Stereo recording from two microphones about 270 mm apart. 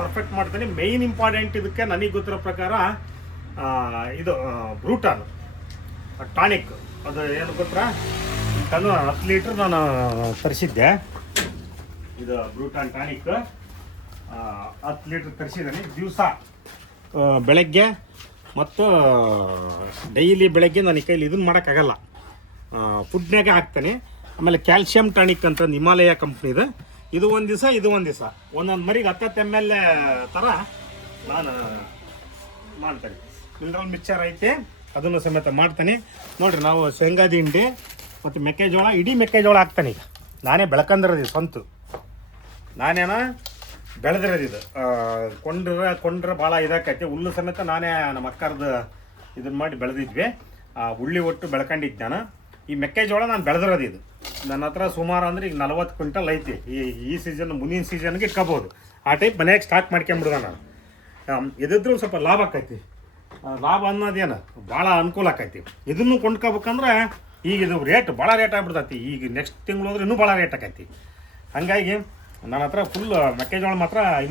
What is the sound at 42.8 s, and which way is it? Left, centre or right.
Speech, centre.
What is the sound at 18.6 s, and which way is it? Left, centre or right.
Speech, right.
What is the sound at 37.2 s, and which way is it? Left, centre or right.
Speech, right.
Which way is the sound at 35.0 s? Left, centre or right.
Right.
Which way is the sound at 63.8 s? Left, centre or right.
Centre.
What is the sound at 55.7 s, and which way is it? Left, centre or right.
Speech, centre.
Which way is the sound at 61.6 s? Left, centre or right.
Right.